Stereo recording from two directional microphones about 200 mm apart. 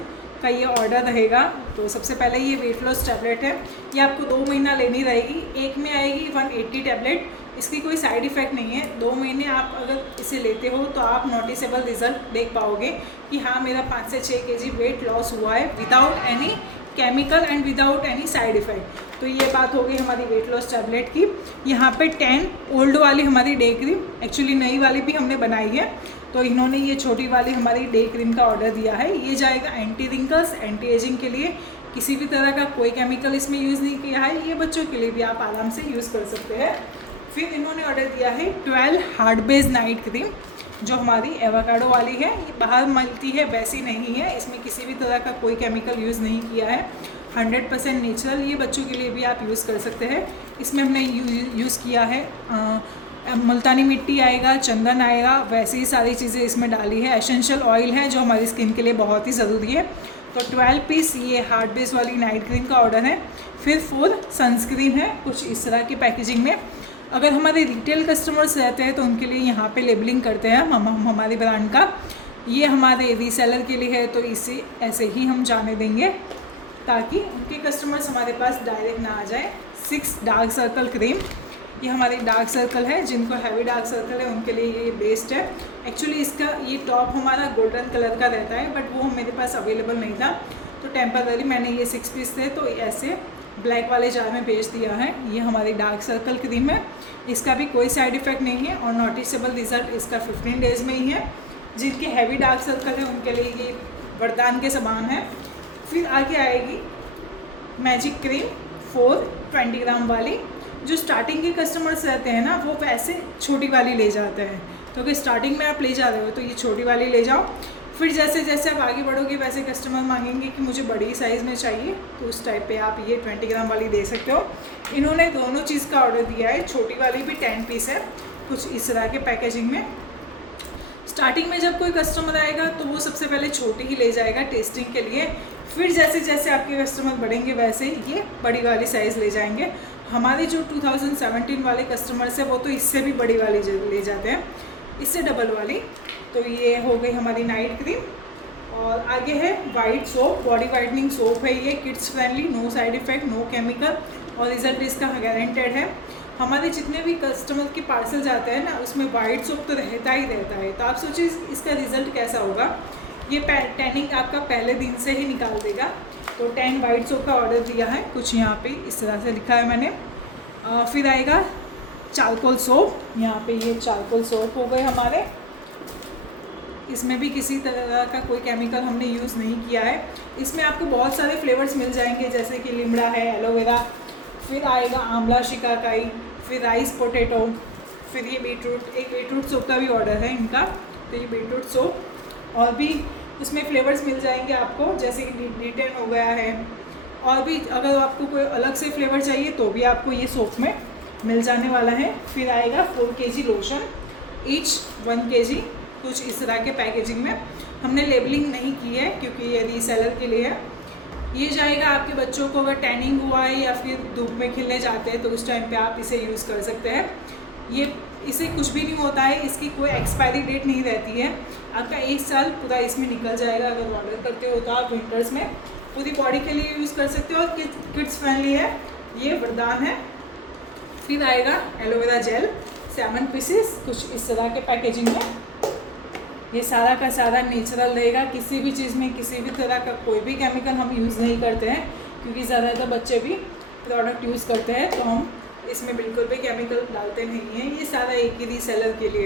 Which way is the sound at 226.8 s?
50° left (ahead or behind).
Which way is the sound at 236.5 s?
40° left (ahead or behind).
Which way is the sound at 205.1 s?
55° left (ahead or behind).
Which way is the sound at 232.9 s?
45° left (ahead or behind).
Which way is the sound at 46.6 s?
55° left (ahead or behind).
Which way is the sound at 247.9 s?
50° left (ahead or behind).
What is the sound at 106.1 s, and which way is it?
A woman's voice, 55° left (ahead or behind).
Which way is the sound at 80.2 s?
55° left (ahead or behind).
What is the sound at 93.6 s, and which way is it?
A woman's voice, 55° left (ahead or behind).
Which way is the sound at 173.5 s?
30° left (ahead or behind).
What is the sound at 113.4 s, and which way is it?
A woman's voice, 55° left (ahead or behind).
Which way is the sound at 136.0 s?
50° left (ahead or behind).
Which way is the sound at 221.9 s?
55° left (ahead or behind).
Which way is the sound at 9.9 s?
50° left (ahead or behind).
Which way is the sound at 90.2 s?
50° left (ahead or behind).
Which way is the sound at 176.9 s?
50° left (ahead or behind).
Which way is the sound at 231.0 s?
55° left (ahead or behind).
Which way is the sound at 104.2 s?
50° left (ahead or behind).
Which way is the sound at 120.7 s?
55° left (ahead or behind).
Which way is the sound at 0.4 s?
55° left (ahead or behind).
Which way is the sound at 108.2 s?
55° left (ahead or behind).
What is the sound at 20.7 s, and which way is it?
A woman's voice, 60° left (ahead or behind).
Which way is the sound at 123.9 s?
50° left (ahead or behind).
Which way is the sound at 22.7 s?
55° left (ahead or behind).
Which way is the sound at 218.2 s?
55° left (ahead or behind).